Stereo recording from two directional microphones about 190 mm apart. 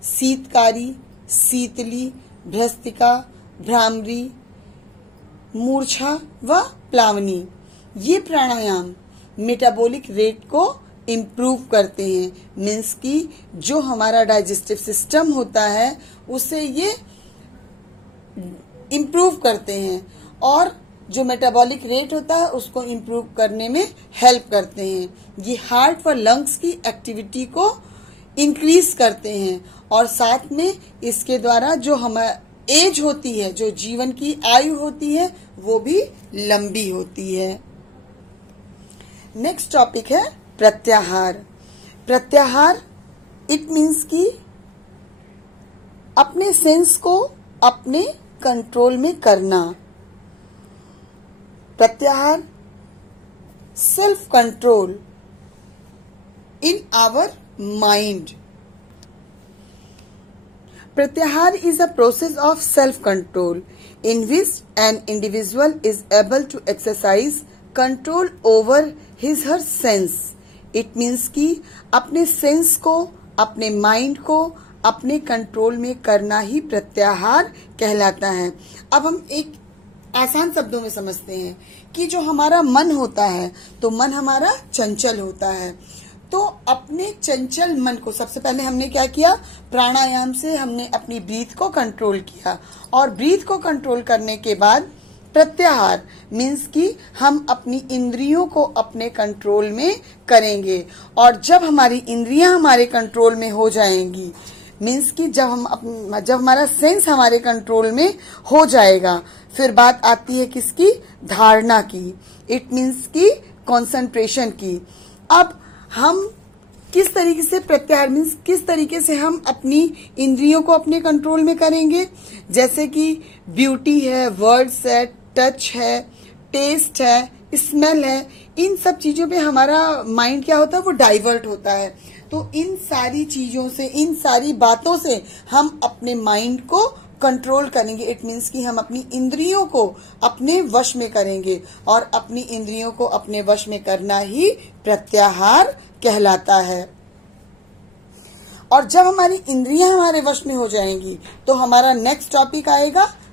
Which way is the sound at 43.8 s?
25° left (ahead or behind).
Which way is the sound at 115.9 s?
30° left (ahead or behind).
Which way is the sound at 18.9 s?
30° left (ahead or behind).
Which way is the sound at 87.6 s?
40° left (ahead or behind).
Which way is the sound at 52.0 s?
15° left (ahead or behind).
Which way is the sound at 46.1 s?
30° left (ahead or behind).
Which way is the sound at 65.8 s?
25° left (ahead or behind).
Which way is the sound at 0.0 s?
30° left (ahead or behind).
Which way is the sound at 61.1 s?
30° left (ahead or behind).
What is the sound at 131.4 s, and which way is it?
A child's voice, 45° left (ahead or behind).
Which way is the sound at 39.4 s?
35° left (ahead or behind).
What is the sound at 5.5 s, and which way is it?
A woman's voice, 30° left (ahead or behind).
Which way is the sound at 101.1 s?
30° left (ahead or behind).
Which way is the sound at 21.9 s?
30° left (ahead or behind).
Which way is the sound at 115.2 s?
25° left (ahead or behind).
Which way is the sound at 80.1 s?
40° left (ahead or behind).